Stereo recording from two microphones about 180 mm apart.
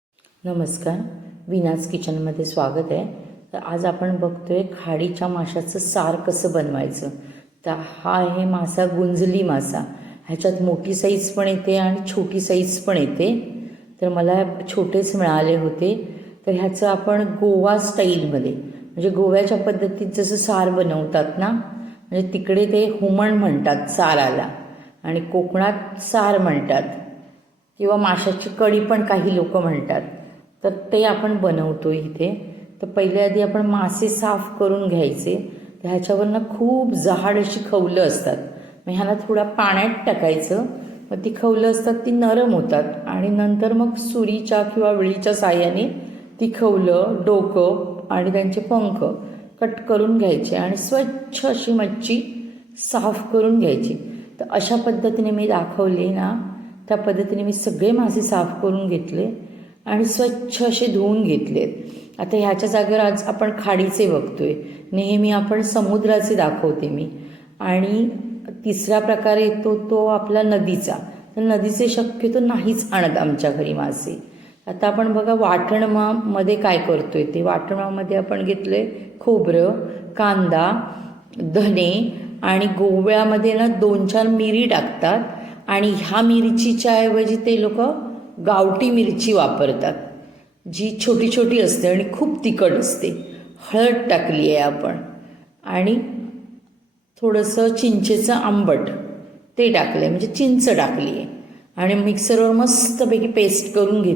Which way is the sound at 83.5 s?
5° right (ahead or behind).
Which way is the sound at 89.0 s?
Centre (ahead or behind).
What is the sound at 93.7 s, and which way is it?
A woman's voice, 5° right (ahead or behind).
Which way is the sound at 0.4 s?
10° right (ahead or behind).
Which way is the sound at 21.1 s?
10° right (ahead or behind).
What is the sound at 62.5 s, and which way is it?
A woman's voice, 5° right (ahead or behind).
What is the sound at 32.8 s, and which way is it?
A woman's voice, 10° right (ahead or behind).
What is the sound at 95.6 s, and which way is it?
A woman's voice, 5° right (ahead or behind).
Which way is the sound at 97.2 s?
5° right (ahead or behind).